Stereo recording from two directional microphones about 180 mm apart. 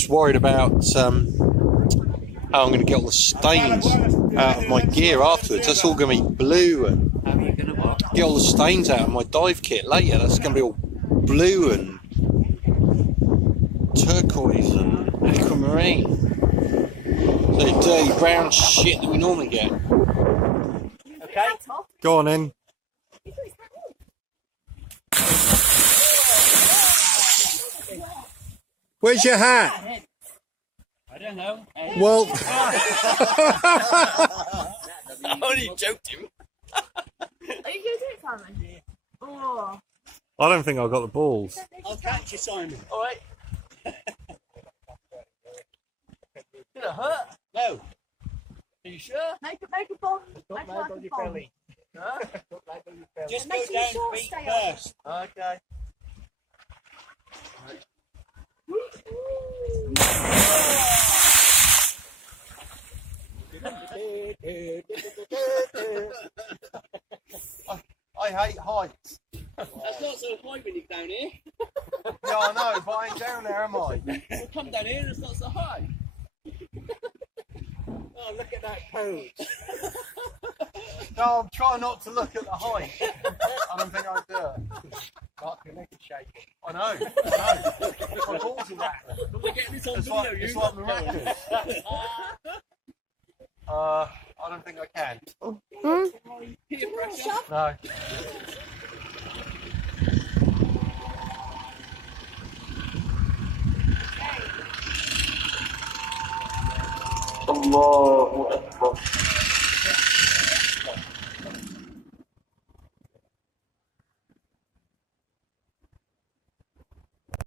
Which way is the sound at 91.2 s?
Centre (ahead or behind).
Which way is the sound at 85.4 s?
5° left (ahead or behind).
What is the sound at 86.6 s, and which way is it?
Speech, 10° right (ahead or behind).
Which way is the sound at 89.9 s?
20° right (ahead or behind).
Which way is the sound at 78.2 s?
25° left (ahead or behind).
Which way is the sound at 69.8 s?
30° left (ahead or behind).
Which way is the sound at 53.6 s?
30° left (ahead or behind).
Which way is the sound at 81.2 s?
Centre (ahead or behind).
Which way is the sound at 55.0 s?
Centre (ahead or behind).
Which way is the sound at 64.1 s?
20° left (ahead or behind).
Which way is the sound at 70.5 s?
30° left (ahead or behind).